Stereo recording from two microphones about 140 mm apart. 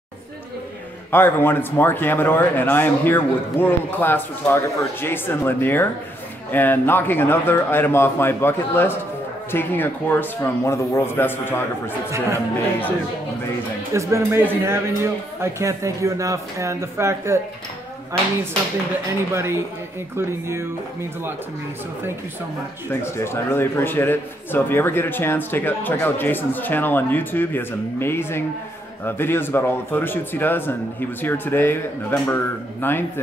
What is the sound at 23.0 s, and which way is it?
A man's voice, 20° left (ahead or behind).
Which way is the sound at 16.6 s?
20° right (ahead or behind).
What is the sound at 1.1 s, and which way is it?
Speech, 15° left (ahead or behind).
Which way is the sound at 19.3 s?
20° right (ahead or behind).